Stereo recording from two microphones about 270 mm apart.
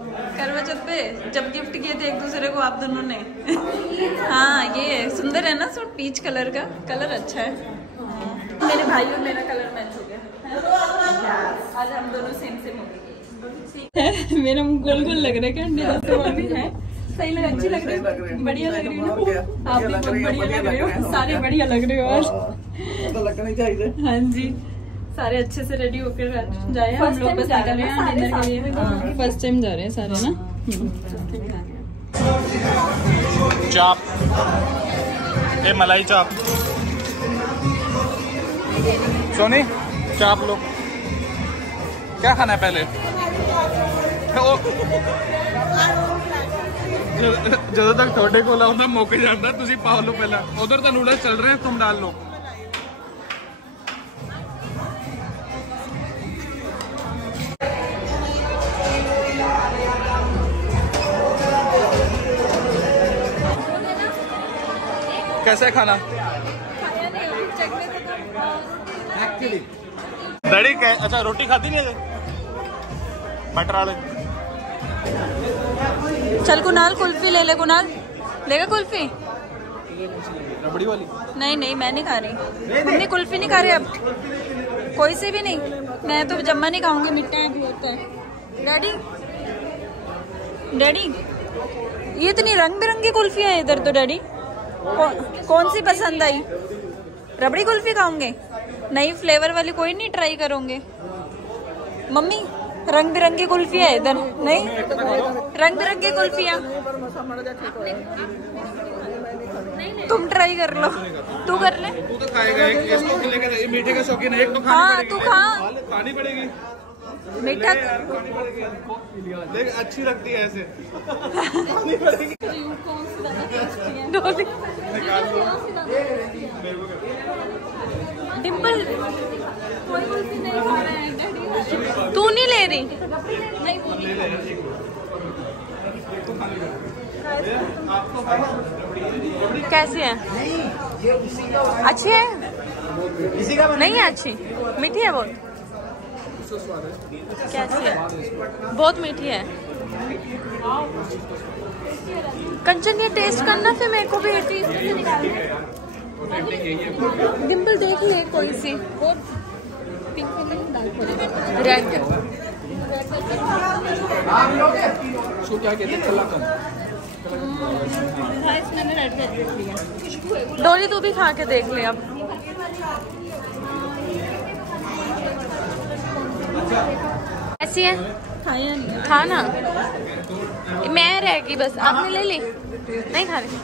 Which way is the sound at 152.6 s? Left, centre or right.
Centre.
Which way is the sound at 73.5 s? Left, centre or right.
Centre.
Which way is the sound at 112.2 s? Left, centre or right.
Right.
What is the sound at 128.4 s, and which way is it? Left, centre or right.
Speech, centre.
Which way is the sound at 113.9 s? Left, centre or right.
Right.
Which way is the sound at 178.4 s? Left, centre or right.
Centre.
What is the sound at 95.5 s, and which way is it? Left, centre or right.
A woman's voice, centre.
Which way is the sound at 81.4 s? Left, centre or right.
Centre.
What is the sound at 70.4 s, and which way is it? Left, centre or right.
Speech, centre.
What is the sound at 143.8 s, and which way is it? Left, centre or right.
A woman's voice, centre.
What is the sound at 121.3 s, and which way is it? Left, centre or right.
Speech, centre.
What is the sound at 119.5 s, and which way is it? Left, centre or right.
Speech, right.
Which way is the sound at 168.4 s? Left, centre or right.
Left.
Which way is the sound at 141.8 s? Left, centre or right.
Centre.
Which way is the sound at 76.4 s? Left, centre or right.
Centre.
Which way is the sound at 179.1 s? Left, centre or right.
Centre.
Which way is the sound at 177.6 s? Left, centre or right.
Centre.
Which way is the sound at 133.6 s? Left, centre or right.
Left.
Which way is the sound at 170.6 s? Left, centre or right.
Centre.